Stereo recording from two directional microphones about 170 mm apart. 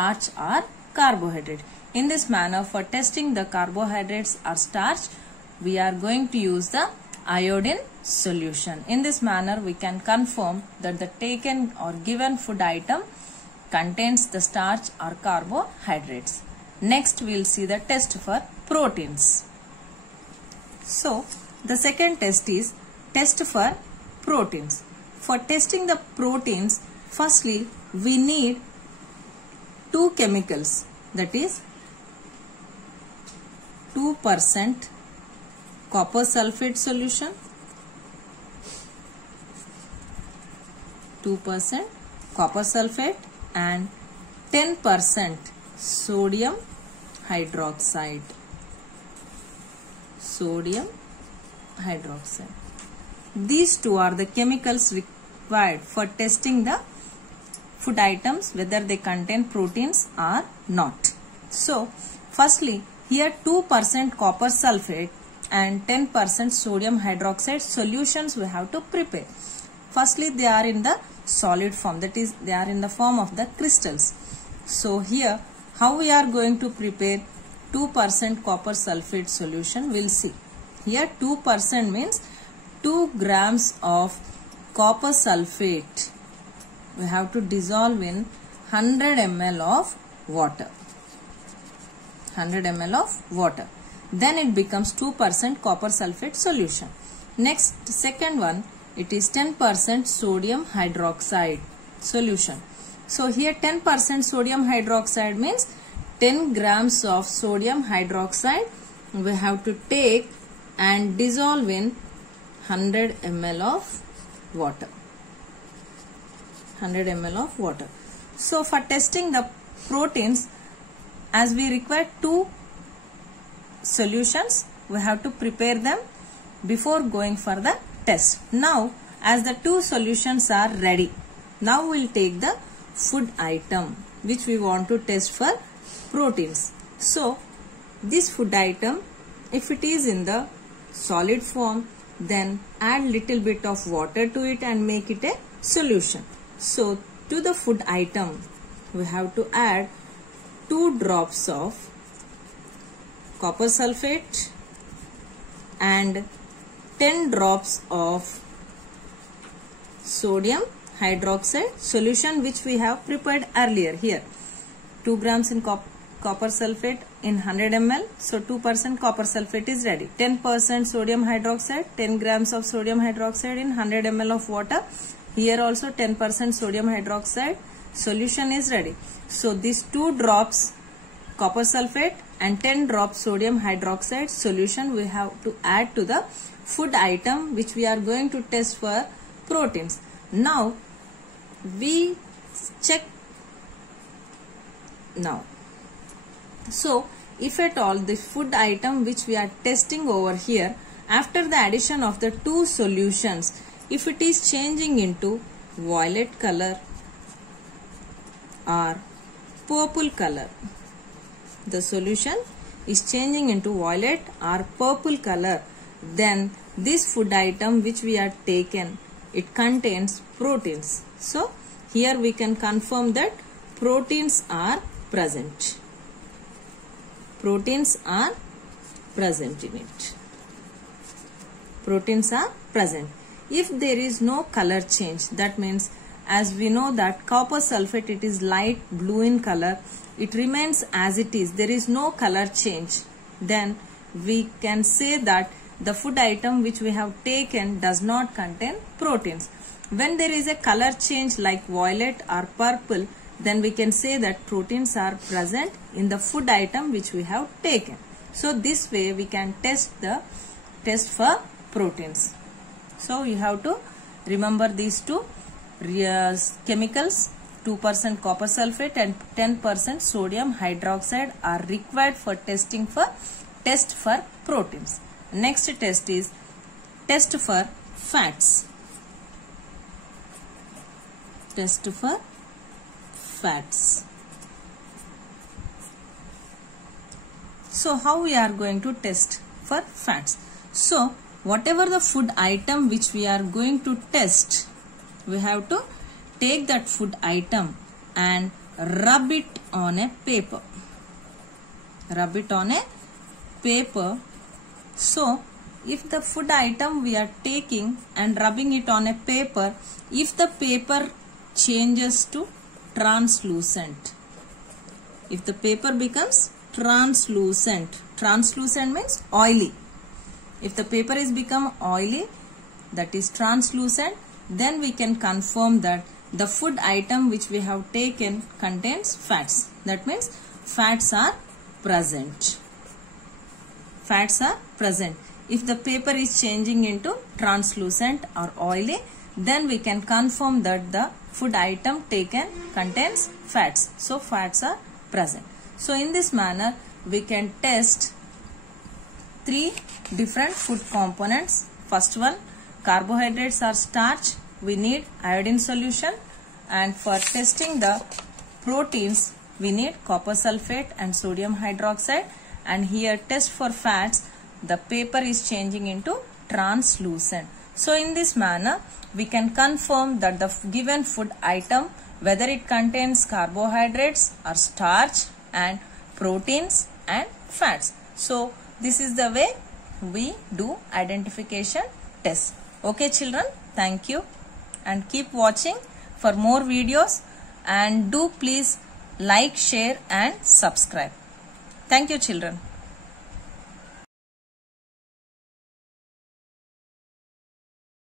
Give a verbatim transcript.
starch or carbohydrate. In this manner, for testing the carbohydrates or starch, we are going to use the iodine solution. In this manner, we can confirm that the taken or given food item contains the starch or carbohydrates. Next, we will see the test for proteins. So, the second test is test for proteins. For testing the proteins, firstly, we need two chemicals, that is two percent copper sulfate solution, two percent copper sulfate and ten percent sodium hydroxide. Sodium hydroxide. These two are the chemicals required for testing the food items whether they contain proteins or not. So, firstly, here two percent copper sulfate and ten percent sodium hydroxide solutions we have to prepare. Firstly, they are in the solid form, that is they are in the form of the crystals. So, here how we are going to prepare two percent copper sulfate solution, we will see. Here two percent means two grams of copper sulfate we have to dissolve in one hundred milliliters of water. one hundred milliliters of water. Then it becomes two percent copper sulfate solution. Next, second one, it is ten percent sodium hydroxide solution. So here ten percent sodium hydroxide means ten grams of sodium hydroxide we have to take and dissolve in one hundred milliliters of water. one hundred milliliters of water. So for testing the proteins, as we require two solutions, we have to prepare them before going for the test. Now, as the two solutions are ready, now we will take the food item which we want to test for proteins. So, this food item, if it is in the solid form, then add little bit of water to it and make it a solution. So, to the food item, we have to add two drops of copper sulfate and ten drops of sodium hydroxide solution which we have prepared earlier here. two grams in cop copper sulfate in one hundred milliliters. So two percent copper sulfate is ready. ten percent sodium hydroxide, ten grams of sodium hydroxide in one hundred milliliters of water. Here also ten percent sodium hydroxide solution is ready. So these two drops copper sulfate and ten drops sodium hydroxide solution we have to add to the food item which we are going to test for proteins. Now we check now. So if at all the food item which we are testing over here, after the addition of the two solutions, if it is changing into violet color or purple color. The solution is changing into violet or purple color, then this food item which we are taken, it contains proteins. So here we can confirm that proteins are present. Proteins are present in it. Proteins are present. If there is no color change, that means as we know that copper sulfate, it is light blue in color, it remains as it is, there is no color change, then we can say that the food item which we have taken does not contain proteins. When there is a color change like violet or purple, then we can say that proteins are present in the food item which we have taken. So this way we can test the test for proteins. So you have to remember these two uh, chemicals. two percent copper sulfate and ten percent sodium hydroxide are required for testing for test for proteins. Next test is test for fats. Test for fats. So how we are going to test for fats? So whatever the food item which we are going to test, we have to take that food item and rub it on a paper. Rub it on a paper. So if the food item we are taking and rubbing it on a paper, if the paper changes to translucent, if the paper becomes translucent, translucent means oily. If the paper is become oily, that is translucent, then we can confirm that the food item which we have taken contains fats. That means fats are present. Fats are present. If the paper is changing into translucent or oily, then we can confirm that the food item taken contains fats. So fats are present. So in this manner we can test three different food components. First one, carbohydrates or starch, we need iodine solution, and for testing the proteins we need copper sulfate and sodium hydroxide, and here test for fats, the paper is changing into translucent. So in this manner we can confirm that the given food item, whether it contains carbohydrates or starch and proteins and fats. So this is the way we do identification test. Okay children, thank you and keep watching for more videos, and do please like, share and subscribe. Thank you children.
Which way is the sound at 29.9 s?
20° right (ahead or behind).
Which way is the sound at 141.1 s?
15° right (ahead or behind).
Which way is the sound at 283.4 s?
30° right (ahead or behind).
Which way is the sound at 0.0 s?
15° right (ahead or behind).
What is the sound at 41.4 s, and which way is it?
A woman's voice, 25° right (ahead or behind).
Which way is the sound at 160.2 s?
20° right (ahead or behind).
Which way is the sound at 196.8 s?
15° right (ahead or behind).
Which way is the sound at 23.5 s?
15° right (ahead or behind).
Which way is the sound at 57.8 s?
10° right (ahead or behind).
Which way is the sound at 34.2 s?
20° right (ahead or behind).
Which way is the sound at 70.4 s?
20° right (ahead or behind).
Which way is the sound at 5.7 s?
10° right (ahead or behind).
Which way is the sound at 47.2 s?
20° right (ahead or behind).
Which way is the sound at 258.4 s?
10° right (ahead or behind).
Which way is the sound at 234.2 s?
15° right (ahead or behind).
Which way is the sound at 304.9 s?
20° right (ahead or behind).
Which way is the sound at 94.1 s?
20° right (ahead or behind).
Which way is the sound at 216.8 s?
15° right (ahead or behind).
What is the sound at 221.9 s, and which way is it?
A woman's voice, 20° right (ahead or behind).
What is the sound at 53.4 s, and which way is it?
A woman's voice, 15° right (ahead or behind).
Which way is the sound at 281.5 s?
30° right (ahead or behind).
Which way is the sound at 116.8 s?
25° right (ahead or behind).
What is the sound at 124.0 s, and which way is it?
A woman's voice, 15° right (ahead or behind).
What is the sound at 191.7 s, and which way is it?
A woman's voice, 20° right (ahead or behind).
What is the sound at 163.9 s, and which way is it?
A woman's voice, 15° right (ahead or behind).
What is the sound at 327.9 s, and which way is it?
A woman's voice, 25° right (ahead or behind).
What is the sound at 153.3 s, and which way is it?
Speech, 20° right (ahead or behind).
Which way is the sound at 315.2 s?
30° right (ahead or behind).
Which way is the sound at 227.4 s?
20° right (ahead or behind).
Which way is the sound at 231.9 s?
15° right (ahead or behind).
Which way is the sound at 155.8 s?
20° right (ahead or behind).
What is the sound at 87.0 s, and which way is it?
A woman's voice, 20° right (ahead or behind).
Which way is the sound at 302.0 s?
25° right (ahead or behind).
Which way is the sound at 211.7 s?
25° right (ahead or behind).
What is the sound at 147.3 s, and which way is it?
Speech, 20° right (ahead or behind).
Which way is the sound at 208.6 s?
25° right (ahead or behind).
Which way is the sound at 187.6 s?
20° right (ahead or behind).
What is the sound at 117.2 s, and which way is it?
Speech, 30° right (ahead or behind).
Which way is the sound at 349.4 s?
15° right (ahead or behind).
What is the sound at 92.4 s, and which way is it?
A woman's voice, 20° right (ahead or behind).